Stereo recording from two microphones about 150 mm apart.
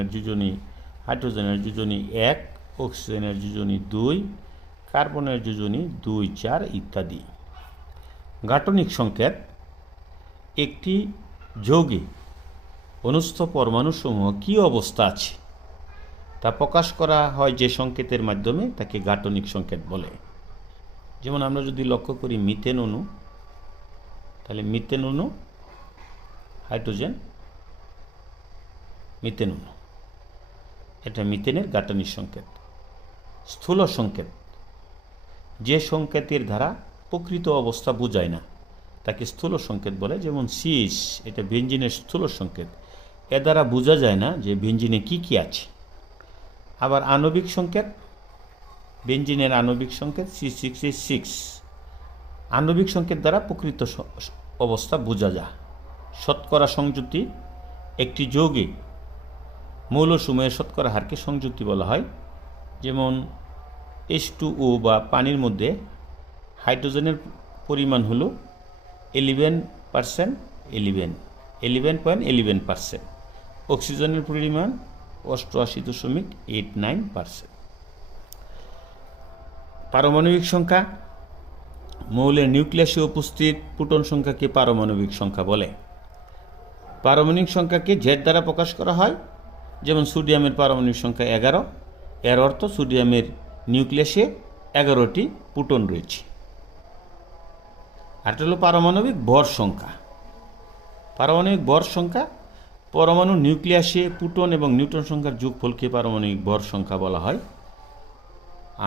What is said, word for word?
যোজনী হাইড্রোজেনের যোজনী এক, অক্সিজেনের যোজনী দুই, কার্বনের যোজনী দুই, চার ইত্যাদি। গাঠনিক সংকেত: একটি যৌগে অনুস্থ পরমাণুসমূহ কী অবস্থা আছে তা প্রকাশ করা হয় যে সংকেতের মাধ্যমে তাকে গাঠনিক সংকেত বলে। যেমন আমরা যদি লক্ষ্য করি মিথেন অণু, তাহলে মিথেন অণু হাইড্রোজেন, মিথেন অণু, এটা মিথেনের গাঠনিক সংকেত। স্থূল সংকেত: যে সংকেতের দ্বারা প্রকৃত অবস্থা বোঝায় না তাকে স্থূল সংকেত বলে। যেমন সিএইচ, এটা বেঞ্জিনের স্থূল সংকেত, এ দ্বারা বোঝা যায় না যে বেঞ্জিনে কি কি আছে। আবার আণবিক সংকেত: বেঞ্জিনের আণবিক সংকেত সি সিক্স এইচ সিক্স, আণবিক সংকেত দ্বারা প্রকৃত অবস্থা বোঝা যায়। শতকরা সংযুতি: একটি যৌগে মৌলসমূহের শতকরা হারকে সংযুতি বলা হয়। যেমন এইচ টু ও বা পানির মধ্যে হাইড্রোজেনের পরিমাণ হলো eleven percent eleven eleven point eleven percent, অক্সিজেনের পরিমাণ অষ্টআশি দশমিক এইট নাইন পার্সেন্ট। পারমাণবিক সংখ্যা: মৌলের নিউক্লিয়াসে উপস্থিত প্রোটন সংখ্যাকে পারমাণবিক সংখ্যা বলে। পারমাণবিক সংখ্যাকে জেড দ্বারা প্রকাশ করা হয়। যেমন সোডিয়ামের পারমাণবিক সংখ্যা এগারো, এর অর্থ সোডিয়ামের নিউক্লিয়াসে এগারোটি প্রোটন রয়েছে। আর এটা হলো পারমাণবিক ভর সংখ্যা। পারমাণবিক ভর সংখ্যা: পরমাণু নিউক্লিয়াসে প্রোটন এবং নিউট্রন সংখ্যার যোগফলকে পারমাণবিক ভর সংখ্যা বলা হয়।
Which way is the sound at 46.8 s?
35° right (ahead or behind).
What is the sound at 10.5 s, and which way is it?
Speech, 30° right (ahead or behind).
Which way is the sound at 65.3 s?
40° right (ahead or behind).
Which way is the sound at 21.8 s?
35° right (ahead or behind).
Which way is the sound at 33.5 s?
25° right (ahead or behind).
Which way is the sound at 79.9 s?
60° right (ahead or behind).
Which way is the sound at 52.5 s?
35° right (ahead or behind).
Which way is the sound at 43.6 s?
35° right (ahead or behind).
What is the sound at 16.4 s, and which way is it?
Speech, 40° right (ahead or behind).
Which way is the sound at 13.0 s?
35° right (ahead or behind).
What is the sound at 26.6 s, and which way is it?
Speech, 40° right (ahead or behind).